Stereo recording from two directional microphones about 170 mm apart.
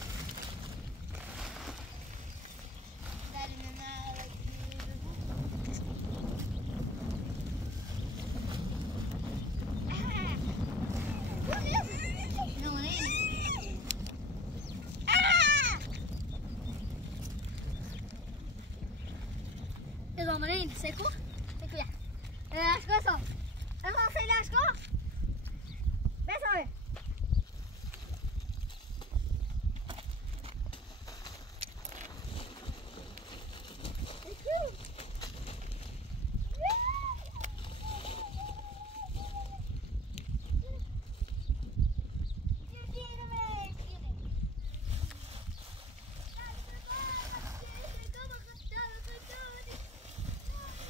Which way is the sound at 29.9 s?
35° right (ahead or behind).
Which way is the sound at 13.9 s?
90° right.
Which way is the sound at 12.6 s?
90° right.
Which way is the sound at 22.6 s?
75° right (ahead or behind).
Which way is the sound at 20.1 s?
90° right.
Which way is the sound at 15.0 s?
90° right.